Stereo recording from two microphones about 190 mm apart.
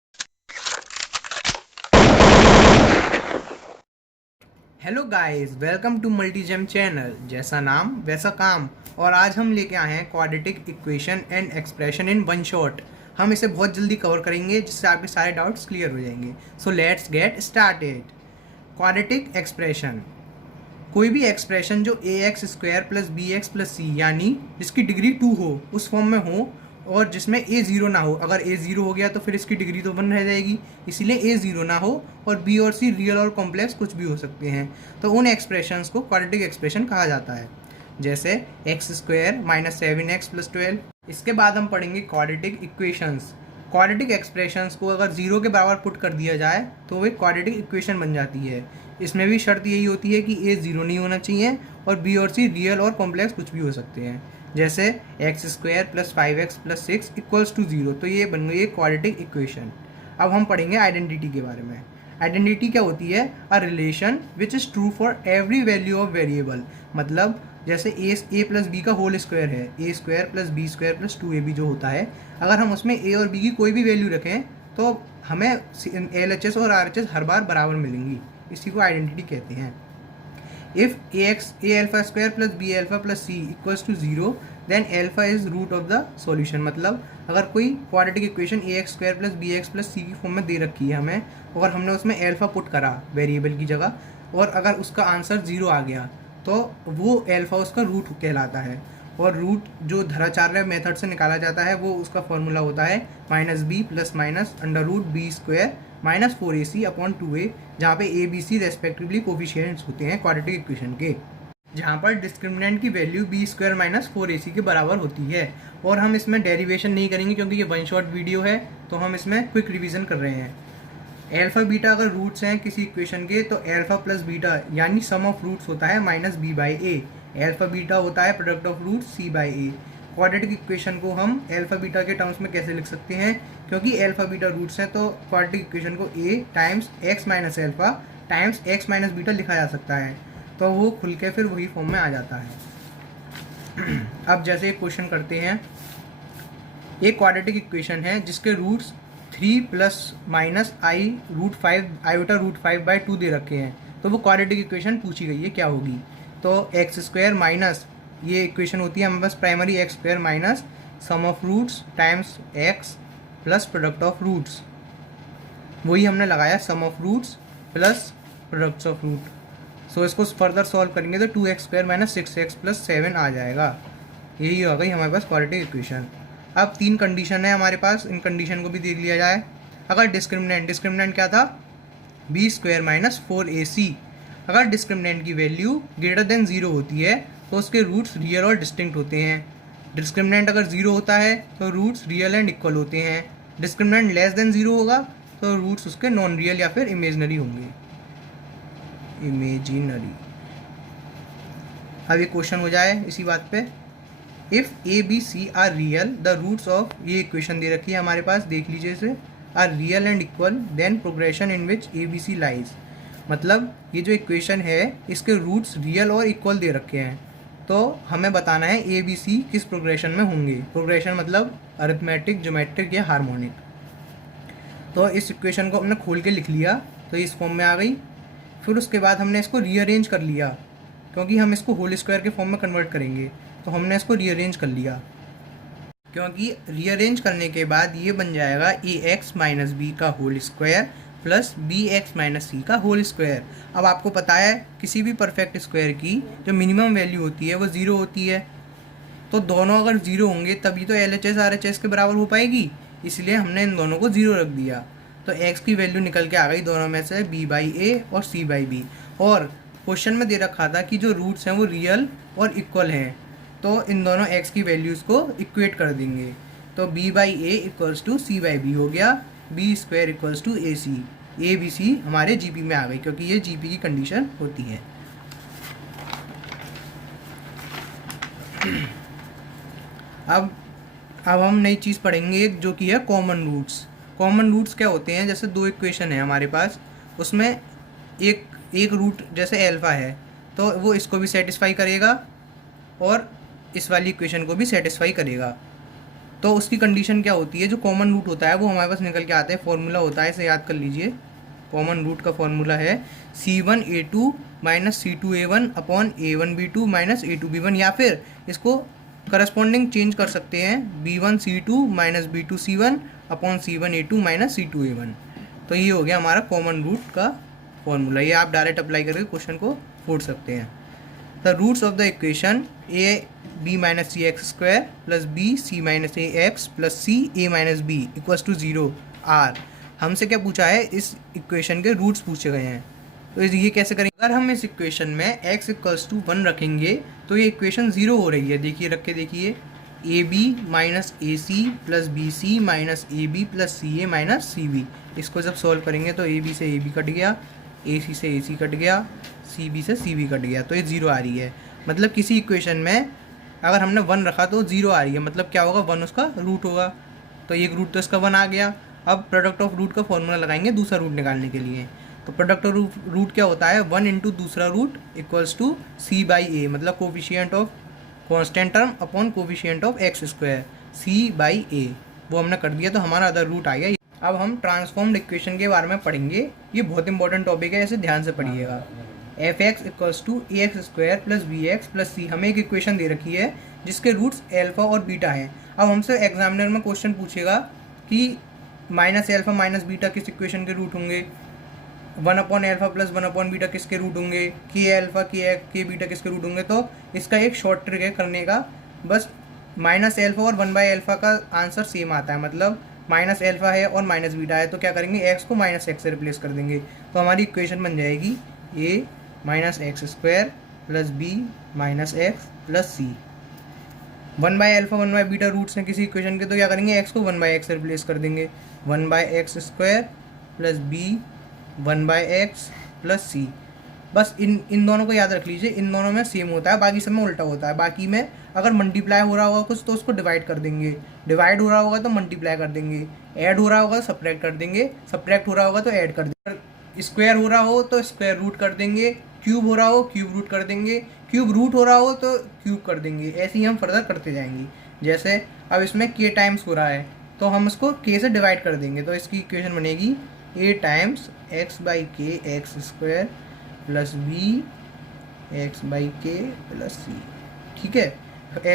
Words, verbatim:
Hello guys, welcome to मल्टीजेम channel. जैसा नाम वैसा काम। और आज हम लेके आए हैं quadratic equation and expression in one shot. हम इसे बहुत जल्दी कवर करेंगे जिससे आपके सारे डाउट्स क्लियर हो जाएंगे। So let's get started. Quadratic expression, कोई भी एक्सप्रेशन जो ए x square plus B x plus सी यानी जिसकी डिग्री टू हो उस फॉर्म में हो और जिसमें ए ज़ीरो ना हो। अगर ए ज़ीरो हो गया तो फिर इसकी डिग्री तो वन रह जाएगी, इसीलिए ए ज़ीरो ना हो और बी और सी रियल और कॉम्प्लेक्स कुछ भी हो सकते हैं। तो उन एक्सप्रेशंस को क्वाड्रेटिक एक्सप्रेशन कहा जाता है, जैसे x square minus seven x plus twelve. इसके बाद हम पढ़ेंगे क्वाड्रेटिक इक्वेशंस। क्वाड्रेटिक एक्सप्रेशंस को अगर जीरो के बराबर पुट कर दिया जाए तो वो क्वाड्रेटिक इक्वेशन बन जाती है। इसमें भी शर्त यही होती है कि ए ज़ीरो नहीं होना चाहिए और बी और सी रियल और कॉम्प्लेक्स कुछ भी हो सकते हैं, जैसे x square plus five x plus six equals to zero. तो ये बन गई क्वाड्रेटिक इक्वेशन। अब हम पढ़ेंगे आइडेंटिटी के बारे में। आइडेंटिटी क्या होती है? A relation which is true for every value of variable. मतलब जैसे ए ए प्लस बी का होल स्क्वायर है, ए square plus B square plus two A B जो होता है, अगर हम उसमें ए और बी की कोई भी वैल्यू रखें तो हमें एल एच एस और आर एच एस हर बार बराबर मिलेंगी। इसी को आइडेंटिटी कहते हैं। If ax a alpha square plus b alpha plus c equals to zero, then alpha is root of the solution। मतलब अगर कोई क्वाड्रेटिक इक्वेशन ए x square plus B x plus सी की फॉर्म में दे रखी है हमें, और हमने उसमें एल्फा पुट करा वेरिएबल की जगह, और अगर उसका आंसर जीरो आ गया तो वो एल्फा उसका रूट कहलाता है। और रूट जो धराचार्य मेथड से निकाला जाता है वो उसका फॉर्मूला होता है minus B plus minus under root B square minus four ए सी अपॉन टू ए, जहाँ पे A B C respectively coefficients होते हैं क्वाड्रेटिक इक्वेशन के, जहाँ पर डिस्क्रिमिनेंट की value B square minus four ए सी के बराबर होती है। और हम इसमें डेरिवेशन नहीं करेंगे क्योंकि ये वन शॉट वीडियो है, तो हम इसमें क्विक रिवीजन कर रहे हैं। एल्फा बीटा अगर रूट्स हैं किसी इक्वेशन के तो एल्फा प्लस बीटा यानी सम ऑफ रूट्स होता है minus B by A. Alpha beta होता है product of root C by A. Quadratic equation को हम एल्फा बीटा के टर्म्स में कैसे लिख सकते हैं? क्योंकि एल्फा बीटा रूट्स हैं तो क्वाड्रेटिक इक्वेशन को ए times x minus alpha times x minus beta लिखा जा सकता है, तो वो खुल के फिर वही फॉर्म में आ जाता है। अब जैसे एक क्वेश्चन करते हैं। एक क्वाड्रेटिक इक्वेशन है जिसके roots three plus minus I root five iota root five by two दे रखे हैं, तो वो क्वाड्रेटिक इक्वेशन पूछी गई है क्या होगी। तो एक्स स्क्वायर माइनस ये इक्वेशन होती है हमारे पास primary x square minus sum of roots times x plus product of roots. वही हमने लगाया सम of roots plus products of root. सो इसको फर्दर सॉल्व करेंगे तो to x square minus six x plus seven आ जाएगा। यही हो गई हमारे पास क्वाड्रेटिक इक्वेशन। अब तीन कंडीशन है हमारे पास, इन कंडीशन को भी देख लिया जाए। अगर डिस्क्रिमिनेंट डिस्क्रिमिनेंट क्या था? बी स्क्वायर माइनस फोर ए सी। अगर डिस्क्रिमिनेंट की वैल्यू ग्रेटर देन ज़ीरो होती है तो उसके रूट्स रियल और डिस्टिंक्ट होते हैं। डिस्क्रिमिनेंट अगर ज़ीरो होता है तो रूट्स रियल एंड इक्वल होते हैं। डिस्क्रिमिनेंट लेस देन ज़ीरो होगा तो रूट्स उसके नॉन रियल या फिर इमेजनरी होंगे, इमेजिनरी। अब ये क्वेश्चन हो जाए इसी बात पे। If A B C R real the roots of, ये इक्वेशन दे रखी है हमारे पास, देख लीजिए इसे, are real and equal then progression in which A B C lies. मतलब ये जो इक्वेशन है इसके रूट्स रियल और इक्वल दे रखे हैं, तो हमें बताना है ए बी सी किस प्रोग्रेशन में होंगे। प्रोग्रेशन मतलब अरिथमेटिक, ज्योमेट्रिक या हार्मोनिक। तो इस इक्वेशन को हमने खोल के लिख लिया तो इस फॉर्म में आ गई। फिर उसके बाद हमने इसको रीअरेंज कर लिया क्योंकि हम इसको होल स्क्वायर के फॉर्म में कन्वर्ट करेंगे, तो हमने इसको रीअरेंज कर लिया। क्योंकि रीअरेंज करने के बाद ये बन जाएगा ए एक्स माइनस बी का whole square plus B x minus सी का होल स्क्वायर। अब आपको पता है किसी भी परफेक्ट स्क्वायर की जो मिनिमम वैल्यू होती है वो ज़ीरो होती है, तो दोनों अगर ज़ीरो होंगे तभी तो L H S R H S के बराबर हो पाएगी, इसलिए हमने इन दोनों को ज़ीरो रख दिया। तो x की वैल्यू निकल के आ गई दोनों में से b बाई ए और c बाई बी। और क्वेश्चन में दे रखा था कि जो रूट्स हैं वो रियल और इक्वल हैं, तो इन दोनों x की वैल्यूज़ को इक्वेट कर देंगे। तो b by A equals to C by B हो गया, B square equals to A C. A B C हमारे जी पी में आ गई क्योंकि ये जी पी की कंडीशन होती है। अब अब हम नई चीज़ पढ़ेंगे जो कि है कॉमन रूट्स। कॉमन रूट्स क्या होते हैं, जैसे दो इक्वेशन है हमारे पास, उसमें एक एक रूट जैसे एल्फ़ा है तो वो इसको भी सेटिस्फाई करेगा और इस वाली इक्वेशन को भी सेटिस्फाई करेगा। तो उसकी कंडीशन क्या होती है, जो कॉमन रूट होता है वो हमारे पास निकल के आता है, फॉर्मूला होता है, इसे याद कर लीजिए। कॉमन रूट का फॉर्मूला है सी one A to minus C to A one upon A one B to minus A to be one, या फिर इसको करस्पॉन्डिंग चेंज कर सकते हैं, B one C to minus B to C one upon C one A to minus C to A one. तो ये हो गया हमारा कॉमन रूट का फॉर्मूला। ये आप डायरेक्ट अप्लाई करके क्वेश्चन को फोड़ सकते हैं। The roots of the equation A B minus C x square plus B C minus A x plus C A minus B equals to zero are. हमसे क्या पूछा है, इस इक्वेशन के रूट्स पूछे गए हैं। तो ये कैसे करेंगे, अगर हम इस इक्वेशन में x इक्वल्स टू वन रखेंगे तो ये इक्वेशन ज़ीरो हो रही है। देखिए रख के देखिए, A B minus A C plus B C minus A B plus C A minus C B. इसको जब सॉल्व करेंगे तो ए बी से ए बी कट गया, ए सी से ए सी कट गया, सी बी से सी बी कट गया, तो ये ज़ीरो आ रही है। मतलब किसी इक्वेशन में अगर हमने वन रखा तो ज़ीरो आ रही है, मतलब क्या होगा, वन उसका रूट होगा। तो एक रूट तो इसका वन आ गया। अब प्रोडक्ट ऑफ रूट का फॉर्मूला लगाएंगे दूसरा रूट निकालने के लिए। तो प्रोडक्ट ऑफ रूट क्या होता है, वन इंटू दूसरा root equals to C by ए, मतलब coefficient of constant term upon coefficient of x square, C by ए। वो हमने कर दिया तो हमारा अदर रूट आ गया। अब हम ट्रांसफॉर्म्ड इक्वेशन के बारे में पढ़ेंगे। ये बहुत इंपॉर्टेंट टॉपिक है, ऐसे ध्यान से पढ़िएगा। F x equals to A x square plus B x plus सी। हमें एक इक्वेशन दे रखी है जिसके रूट्स एल्फा और बीटा हैं। अब हमसे एग्जामिनर में क्वेश्चन पूछेगा कि माइनस एल्फा माइनस बीटा किस इक्वेशन के रूट होंगे, one upon alpha plus one upon beta किसके रूट होंगे, के एल्फा के के बीटा किसके रूट होंगे। तो इसका एक शॉर्ट ट्रिक है करने का, बस माइनस एल्फा और वन बाई एल्फा का आंसर सेम आता है, मतलब माइनस एल्फा है और माइनस बीटा है तो क्या करेंगे, एक्स को माइनस एक्स से रिप्लेस कर देंगे। तो हमारी इक्वेशन बन जाएगी ए minus x square plus B minus x plus C. One by alpha one by beta roots हैं किसी इक्वेशन के, तो क्या करेंगे, एक्स को वन बाई एक्स से रिप्लेस कर देंगे, one by x square plus B one by x plus सी। बस इन इन दोनों को याद रख लीजिए, इन दोनों में सेम होता है, बाकी सब में उल्टा होता है। बाकी में अगर मल्टीप्लाई हो रहा होगा कुछ तो उसको डिवाइड कर देंगे, डिवाइड हो रहा होगा तो मल्टीप्लाई कर देंगे, ऐड हो रहा होगा तो सब्ट्रैक्ट कर देंगे, सब्ट्रैक्ट हो रहा होगा तो ऐड कर देंगे, स्क्वायर हो रहा हो तो स्क्वायर रूट कर देंगे, क्यूब हो रहा हो क्यूब रूट कर देंगे, क्यूब रूट हो रहा हो तो क्यूब कर देंगे। ऐसे ही हम फर्दर करते जाएंगे। जैसे अब इसमें के टाइम्स हो रहा है तो हम उसको के से डिवाइड कर देंगे, तो इसकी इक्वेशन बनेगी ए टाइम्स एक्स बाई के x square plus B x by के प्लस सी। ठीक है।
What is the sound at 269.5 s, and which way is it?
Speech, 65° right (ahead or behind).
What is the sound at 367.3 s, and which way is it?
Speech, 65° right (ahead or behind).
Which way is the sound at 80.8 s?
60° right (ahead or behind).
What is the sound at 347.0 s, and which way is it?
Speech, 70° right (ahead or behind).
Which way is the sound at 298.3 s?
60° right (ahead or behind).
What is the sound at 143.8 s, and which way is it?
Speech, 65° right (ahead or behind).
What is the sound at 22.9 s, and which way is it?
A man's voice, 70° right (ahead or behind).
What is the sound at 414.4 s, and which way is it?
Speech, 50° right (ahead or behind).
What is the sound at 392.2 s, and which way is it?
Speech, 60° right (ahead or behind).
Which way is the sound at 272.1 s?
60° right (ahead or behind).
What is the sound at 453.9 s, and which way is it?
Speech, 65° right (ahead or behind).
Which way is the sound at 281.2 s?
60° right (ahead or behind).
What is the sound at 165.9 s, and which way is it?
Speech, 60° right (ahead or behind).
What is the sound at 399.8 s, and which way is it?
Speech, 60° right (ahead or behind).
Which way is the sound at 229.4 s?
60° right (ahead or behind).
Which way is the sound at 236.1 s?
65° right (ahead or behind).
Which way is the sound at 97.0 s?
60° right (ahead or behind).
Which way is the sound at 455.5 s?
65° right (ahead or behind).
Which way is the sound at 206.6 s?
60° right (ahead or behind).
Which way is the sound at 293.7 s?
60° right (ahead or behind).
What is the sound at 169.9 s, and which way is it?
Speech, 60° right (ahead or behind).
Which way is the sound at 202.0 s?
60° right (ahead or behind).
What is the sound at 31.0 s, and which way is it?
Speech, 55° right (ahead or behind).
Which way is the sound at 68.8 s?
55° right (ahead or behind).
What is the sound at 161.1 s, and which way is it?
Speech, 65° right (ahead or behind).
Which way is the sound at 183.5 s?
60° right (ahead or behind).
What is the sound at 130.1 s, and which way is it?
Speech, 65° right (ahead or behind).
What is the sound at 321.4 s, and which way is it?
Speech, 55° right (ahead or behind).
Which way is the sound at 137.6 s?
65° right (ahead or behind).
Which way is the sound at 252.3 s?
60° right (ahead or behind).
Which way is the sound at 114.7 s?
65° right (ahead or behind).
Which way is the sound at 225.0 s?
60° right (ahead or behind).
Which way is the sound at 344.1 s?
60° right (ahead or behind).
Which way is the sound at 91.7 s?
60° right (ahead or behind).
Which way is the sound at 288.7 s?
60° right (ahead or behind).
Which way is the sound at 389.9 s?
60° right (ahead or behind).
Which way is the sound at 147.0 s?
75° right (ahead or behind).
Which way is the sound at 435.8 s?
60° right (ahead or behind).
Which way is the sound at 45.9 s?
55° right (ahead or behind).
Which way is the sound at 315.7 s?
55° right (ahead or behind).